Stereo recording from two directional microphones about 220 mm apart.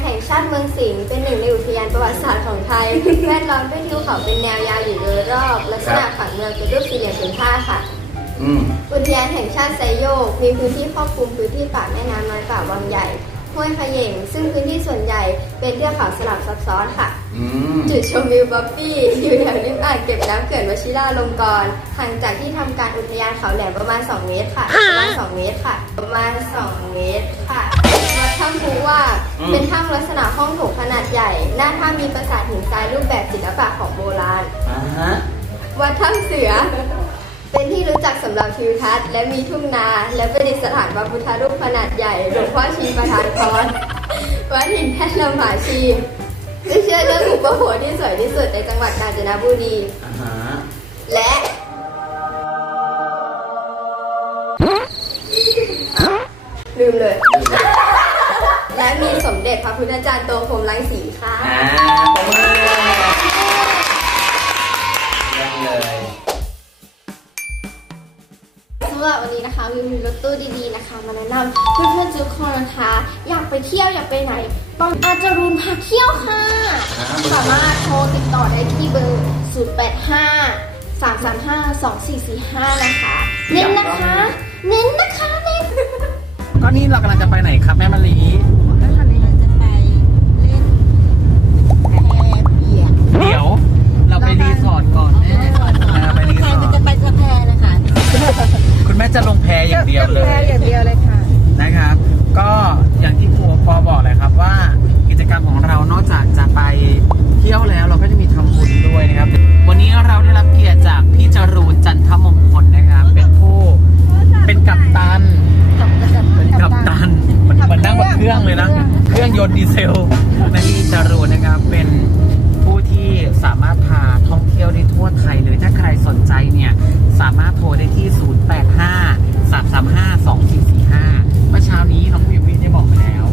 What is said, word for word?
แห่งชาติเมืองสิงห์เป็นหนึ่งในอุทยานประวัติศาสตร์ของไทยแวดล้อมด้วยทิวเขาเป็นแนวยาวอยู่โดยรอบลักษณะผังเมืองเป็นรูปสี่เหลี่ยมผืนผ้าค่ะอุทยานแห่งชาติไซโยกมีพื้นที่ครอบคลุมพื้นที่ป่าแม่น้ำน้อยป่าวังใหญ่ห้วยเขย่งซึ่งพื้นที่ส่วนใหญ่เป็นเทือกเขาสลับซับซ้อนค่ะจุดชมวิวบ๊อบบี้อยู่แถวริมอ่างเก็บน้ำเขื่อนวชิราลงกรณ์ห่างจากที่ทำการอุทยานเขาแหลมประมาณสองเมตรค่ะประมาณสองเมตรค่ะประมาณสองเมตรค่ะวัดถ้ำภูว่าเป็นถ้ำลักษณะห้องโถงขนาดใหญ่หน้าถ้ำมีปราสาทหินทรายรูปแบบศิลปะของโบราณวัดถ้ำเสือเป็นที่รู้จักสำหรับทิวทัศน์และมีทุ่งนาและประดิษฐานพระพุทธรูปขนาดใหญ่หลวงพ่อชีประธานพรวัดหินแท่นลำหาชีซึ่งเชื่อเรื่องอุปโภคที่สวยที่สุดในจังหวัดกาญจนบุรีและลืมเลยและมีสมเด็จพระพุทธจารย์โตพรหมรังสีค่ะสำหรับวันนี้นะคะวิวมีรถตู้ดีๆนะคะมาแนะนำเพื่อนๆทุกคนนะคะอยากไปเที่ยวอยากไปไหนต้องอาจารุณพาเที่ยวค่ะสามารถโทรติดต่อได้ที่เบอร์ศูนย์ แปด ห้า สาม สาม ห้า สอง สี่ สี่ ห้านะคะเน้นนะคะเน้นนะคะเน้นตอนนี้เรากำลังจะไปไหนครับแม่มะลิเราจะไปเล่นแพเปียกเดี๋ยวเราไปรีสอร์ทก่อนแม่ไปรีสอร์ทมันจะไปสะแพนะคะคุณแม่จะลงแพอย่างเดียวเลยแพอย่างเดียวเลยค่ะนะครับก็อย่างที่ครูปอบอกเลยครับว่ากิจกรรมของเรานอกจากจะไปเที่ยวแล้วเราก็จะมีทำบุญด้วยนะครับวันนี้เราได้รับเกียรติจากพี่จรูนจันทมงคลนะครับเป็นผู้เป็นกัปตันเป็นกัปตันมันมันนั่งบนเครื่องเลยนะเครื่องยนต์ดีเซลนะพี่จรูนนะครับเป็นผู้ที่สามารถพาท่องเที่ยวได้ทั่วไทยเลยถ้าใครสนใจเนี่ยสามารถโทรได้ที่ศูนย์ แปด ห้า สาม สาม ห้า สอง สี่ สี่ ห้าเมื่อเช้านี้น้องวิววิได้บอกไปแล้ว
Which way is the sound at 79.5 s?
20° left (ahead or behind).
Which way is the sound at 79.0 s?
Centre (ahead or behind).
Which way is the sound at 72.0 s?
20° left (ahead or behind).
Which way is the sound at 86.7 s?
15° right (ahead or behind).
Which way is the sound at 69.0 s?
20° left (ahead or behind).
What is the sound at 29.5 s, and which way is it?
A woman's voice, 15° right (ahead or behind).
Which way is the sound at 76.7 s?
Centre (ahead or behind).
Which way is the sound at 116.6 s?
10° right (ahead or behind).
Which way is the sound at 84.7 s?
20° left (ahead or behind).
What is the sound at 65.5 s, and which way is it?
Music, centre (ahead or behind).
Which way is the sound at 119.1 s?
Centre (ahead or behind).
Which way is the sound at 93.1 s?
Centre (ahead or behind).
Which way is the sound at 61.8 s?
Centre (ahead or behind).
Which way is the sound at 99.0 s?
10° right (ahead or behind).